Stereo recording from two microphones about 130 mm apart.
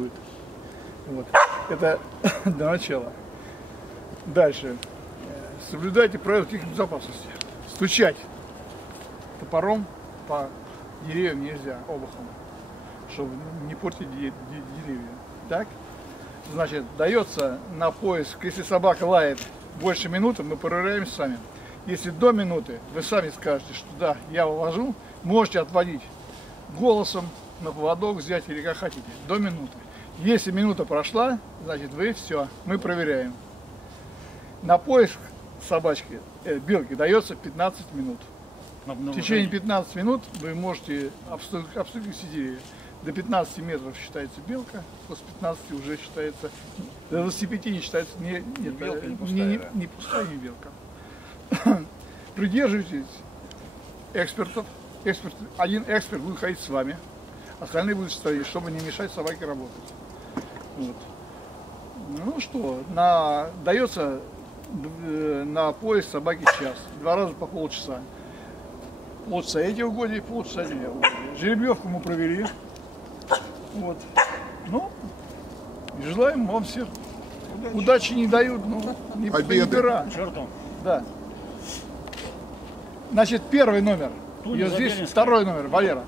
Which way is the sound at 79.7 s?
5° left (ahead or behind).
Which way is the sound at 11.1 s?
10° right (ahead or behind).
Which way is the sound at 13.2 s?
10° right (ahead or behind).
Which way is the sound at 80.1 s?
20° left (ahead or behind).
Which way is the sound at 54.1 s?
10° right (ahead or behind).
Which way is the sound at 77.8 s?
Centre (ahead or behind).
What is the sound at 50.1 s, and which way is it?
Speech, 55° right (ahead or behind).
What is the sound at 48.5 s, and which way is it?
Speech, 10° left (ahead or behind).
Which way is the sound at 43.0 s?
10° right (ahead or behind).